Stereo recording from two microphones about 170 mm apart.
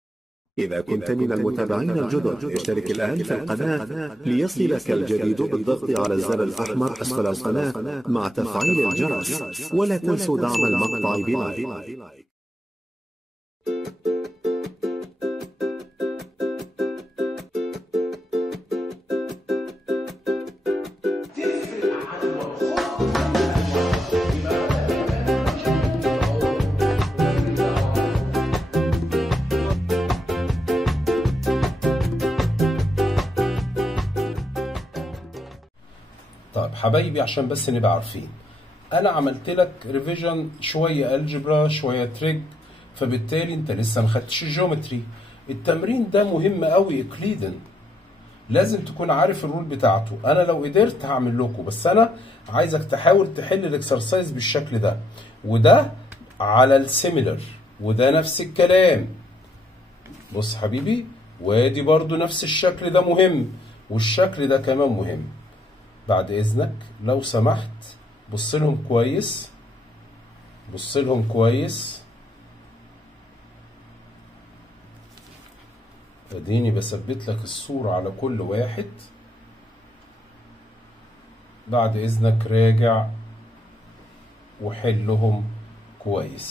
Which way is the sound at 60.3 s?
25° left (ahead or behind).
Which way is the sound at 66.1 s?
30° left (ahead or behind).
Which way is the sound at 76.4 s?
25° left (ahead or behind).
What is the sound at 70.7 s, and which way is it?
Speech, 30° left (ahead or behind).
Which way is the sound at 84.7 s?
30° left (ahead or behind).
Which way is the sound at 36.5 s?
35° left (ahead or behind).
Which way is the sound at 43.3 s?
30° left (ahead or behind).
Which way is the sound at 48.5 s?
35° left (ahead or behind).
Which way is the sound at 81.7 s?
35° left (ahead or behind).